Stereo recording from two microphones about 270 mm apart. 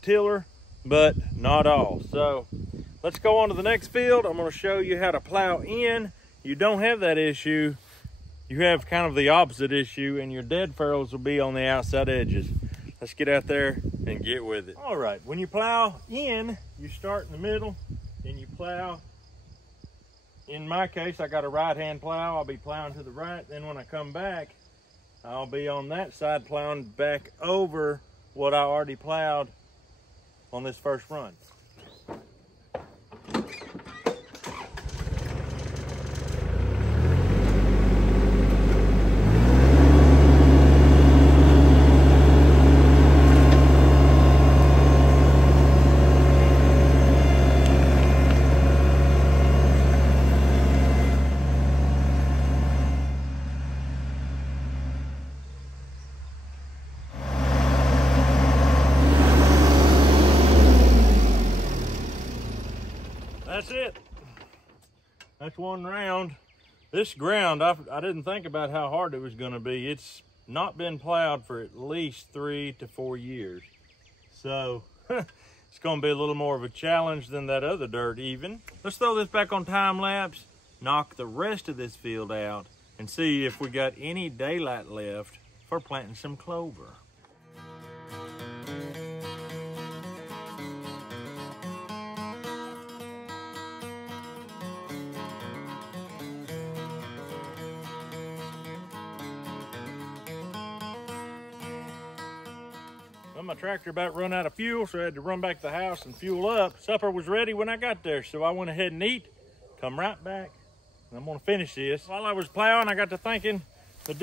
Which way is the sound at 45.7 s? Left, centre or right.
Centre.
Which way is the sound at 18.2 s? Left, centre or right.
Centre.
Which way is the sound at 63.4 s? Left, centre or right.
Centre.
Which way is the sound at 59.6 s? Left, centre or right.
Centre.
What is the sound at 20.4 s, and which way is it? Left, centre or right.
A man's voice, centre.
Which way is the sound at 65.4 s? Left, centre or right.
Centre.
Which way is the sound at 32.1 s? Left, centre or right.
Centre.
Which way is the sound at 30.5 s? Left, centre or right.
Centre.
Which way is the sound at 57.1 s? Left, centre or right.
Centre.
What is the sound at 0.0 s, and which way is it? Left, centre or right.
Speech, centre.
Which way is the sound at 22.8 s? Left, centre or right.
Centre.